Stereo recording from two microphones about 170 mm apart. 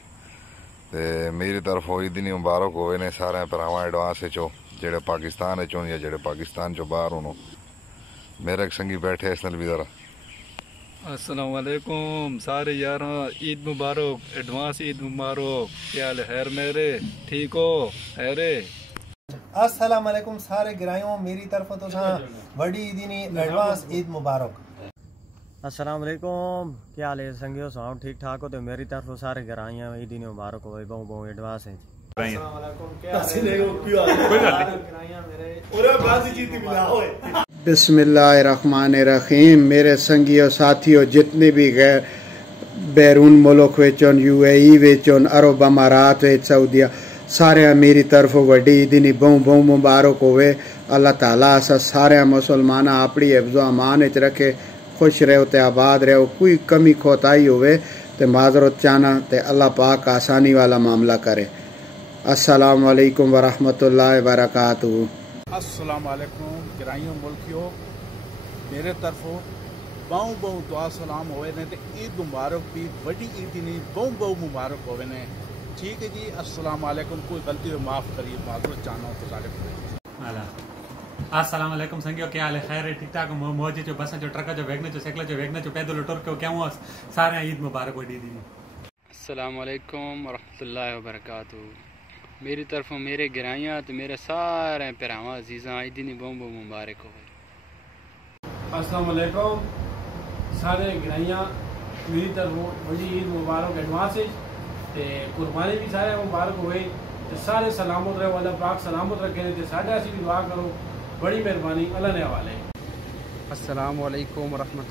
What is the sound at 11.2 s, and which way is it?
Speech, 20° right (ahead or behind).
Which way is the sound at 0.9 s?
10° right (ahead or behind).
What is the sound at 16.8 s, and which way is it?
Speech, 25° right (ahead or behind).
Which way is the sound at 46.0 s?
20° right (ahead or behind).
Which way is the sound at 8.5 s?
10° right (ahead or behind).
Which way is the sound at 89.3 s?
5° left (ahead or behind).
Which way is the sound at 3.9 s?
10° right (ahead or behind).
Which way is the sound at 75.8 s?
Centre (ahead or behind).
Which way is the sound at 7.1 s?
5° left (ahead or behind).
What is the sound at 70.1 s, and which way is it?
A man's voice, centre (ahead or behind).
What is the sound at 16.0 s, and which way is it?
Speech, 10° right (ahead or behind).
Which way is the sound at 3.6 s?
5° left (ahead or behind).